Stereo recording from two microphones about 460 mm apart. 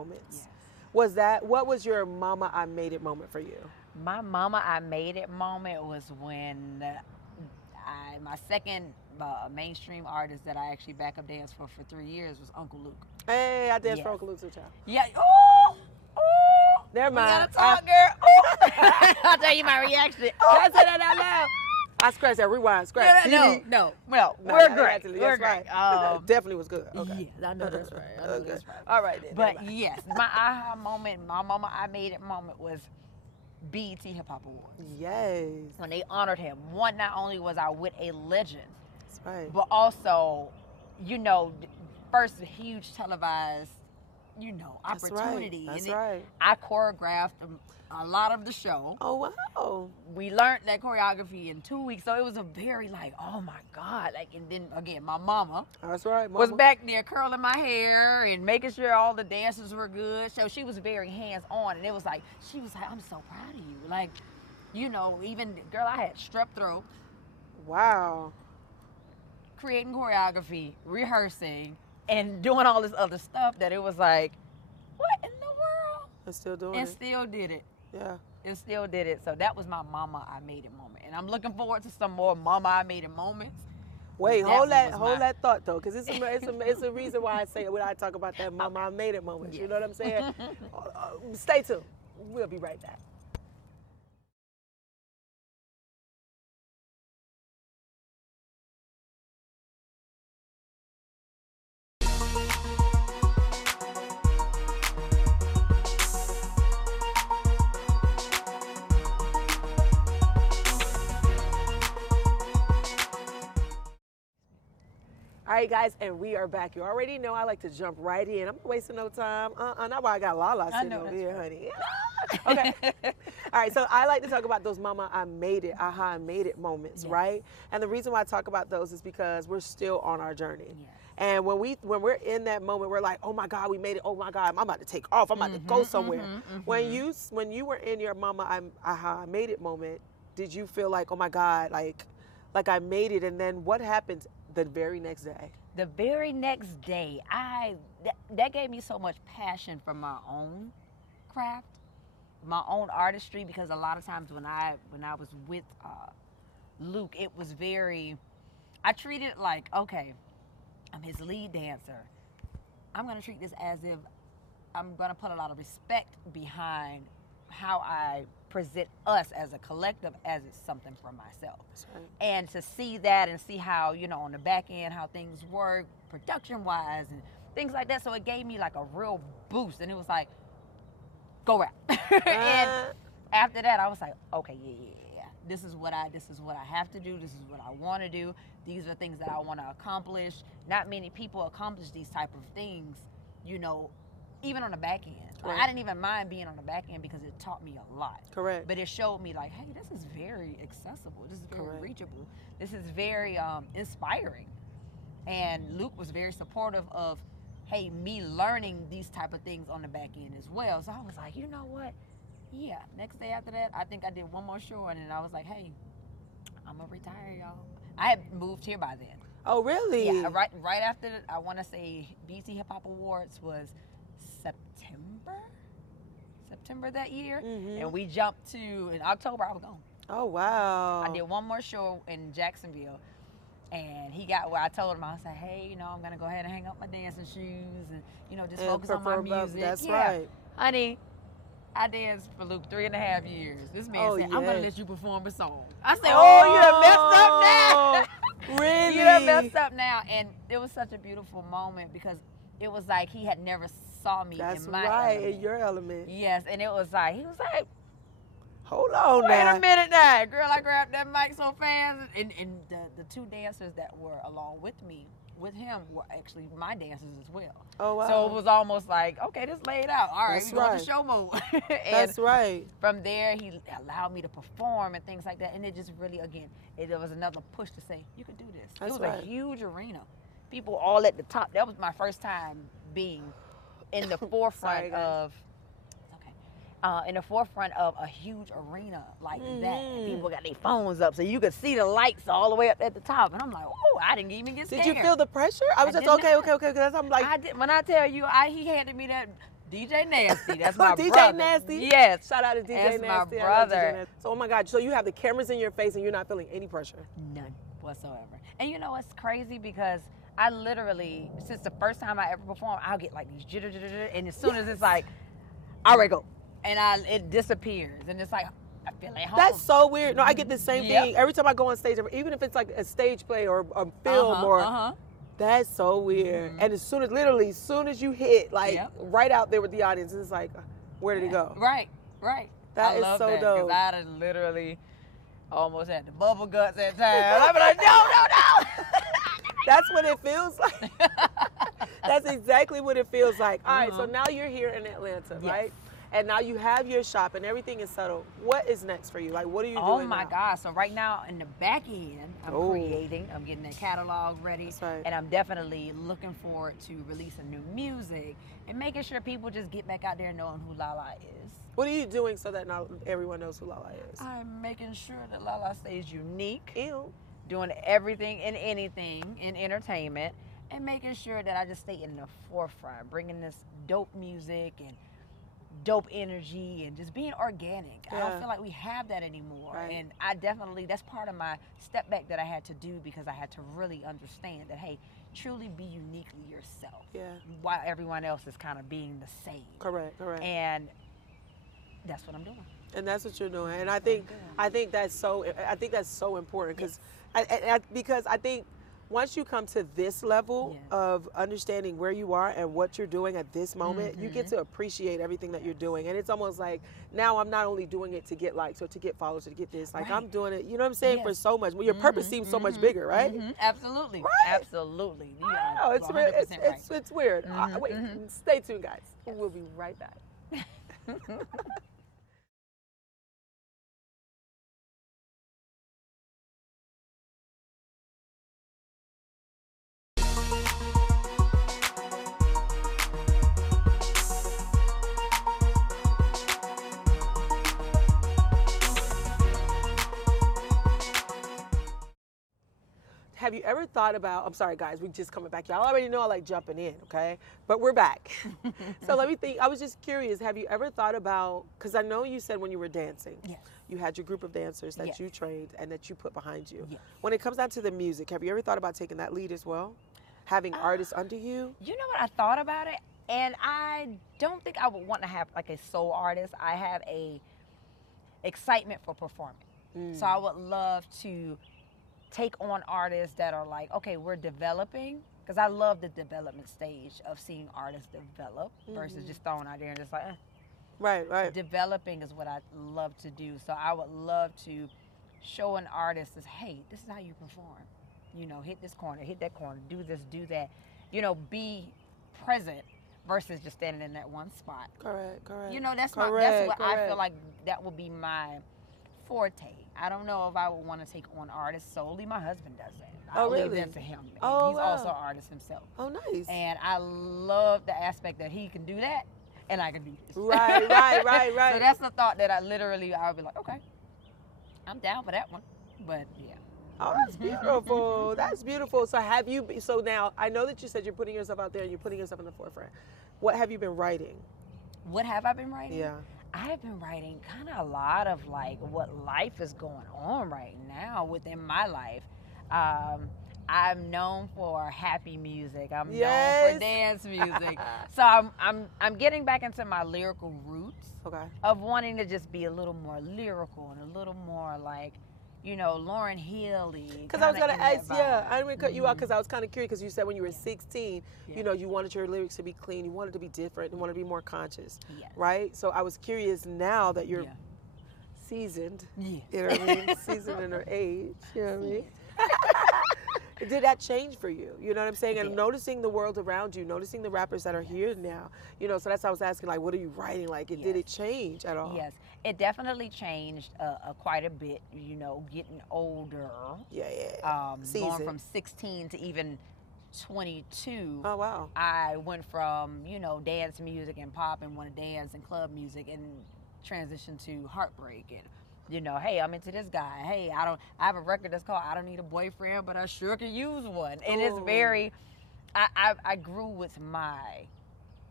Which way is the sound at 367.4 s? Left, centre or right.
Left.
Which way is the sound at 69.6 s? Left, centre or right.
Left.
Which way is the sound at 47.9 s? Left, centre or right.
Left.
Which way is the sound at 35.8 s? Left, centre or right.
Left.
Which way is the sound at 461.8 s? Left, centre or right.
Left.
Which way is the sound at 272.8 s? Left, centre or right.
Left.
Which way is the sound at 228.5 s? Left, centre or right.
Left.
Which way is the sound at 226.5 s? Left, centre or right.
Left.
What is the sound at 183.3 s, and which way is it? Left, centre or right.
Speech, left.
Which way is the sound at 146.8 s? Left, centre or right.
Left.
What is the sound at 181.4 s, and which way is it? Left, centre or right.
Speech, left.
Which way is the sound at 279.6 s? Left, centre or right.
Left.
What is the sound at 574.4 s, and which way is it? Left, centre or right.
Speech, left.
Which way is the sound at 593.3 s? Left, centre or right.
Left.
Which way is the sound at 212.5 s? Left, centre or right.
Left.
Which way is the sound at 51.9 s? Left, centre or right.
Left.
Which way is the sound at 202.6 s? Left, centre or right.
Left.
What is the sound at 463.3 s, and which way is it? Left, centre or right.
A woman's voice, left.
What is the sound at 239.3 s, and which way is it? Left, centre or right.
Speech, left.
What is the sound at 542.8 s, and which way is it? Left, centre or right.
Speech, left.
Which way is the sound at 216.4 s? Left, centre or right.
Left.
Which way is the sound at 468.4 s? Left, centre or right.
Left.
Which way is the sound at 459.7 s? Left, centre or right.
Centre.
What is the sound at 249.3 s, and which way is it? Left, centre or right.
Speech, left.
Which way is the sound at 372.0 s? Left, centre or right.
Left.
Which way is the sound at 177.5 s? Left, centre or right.
Left.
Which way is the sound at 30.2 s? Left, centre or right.
Left.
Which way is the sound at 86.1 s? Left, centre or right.
Left.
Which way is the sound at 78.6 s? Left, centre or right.
Left.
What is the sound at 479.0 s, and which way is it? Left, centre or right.
Speech, left.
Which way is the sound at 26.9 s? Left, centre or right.
Left.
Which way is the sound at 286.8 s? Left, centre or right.
Left.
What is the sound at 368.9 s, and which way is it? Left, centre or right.
Speech, left.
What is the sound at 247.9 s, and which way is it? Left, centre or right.
Fowl, left.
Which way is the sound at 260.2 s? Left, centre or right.
Left.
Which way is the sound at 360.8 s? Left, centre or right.
Left.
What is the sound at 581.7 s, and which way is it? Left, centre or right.
Speech, left.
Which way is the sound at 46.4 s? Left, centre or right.
Left.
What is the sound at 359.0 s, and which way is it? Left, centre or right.
Speech, left.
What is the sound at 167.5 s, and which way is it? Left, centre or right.
Speech, left.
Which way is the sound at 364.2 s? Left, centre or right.
Left.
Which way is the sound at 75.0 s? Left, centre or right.
Left.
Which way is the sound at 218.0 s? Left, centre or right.
Left.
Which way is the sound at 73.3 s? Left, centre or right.
Left.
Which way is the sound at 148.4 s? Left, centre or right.
Left.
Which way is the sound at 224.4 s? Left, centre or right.
Left.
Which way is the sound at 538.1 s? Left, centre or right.
Left.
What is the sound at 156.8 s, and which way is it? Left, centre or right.
A woman's voice, left.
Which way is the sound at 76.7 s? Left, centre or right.
Left.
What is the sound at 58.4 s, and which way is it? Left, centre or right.
Speech, left.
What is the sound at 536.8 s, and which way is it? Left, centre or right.
Speech, left.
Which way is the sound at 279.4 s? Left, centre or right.
Left.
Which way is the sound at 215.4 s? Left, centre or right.
Left.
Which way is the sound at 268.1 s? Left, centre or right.
Left.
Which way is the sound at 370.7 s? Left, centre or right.
Left.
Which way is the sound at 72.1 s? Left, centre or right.
Left.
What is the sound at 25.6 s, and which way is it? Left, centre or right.
A woman's voice, left.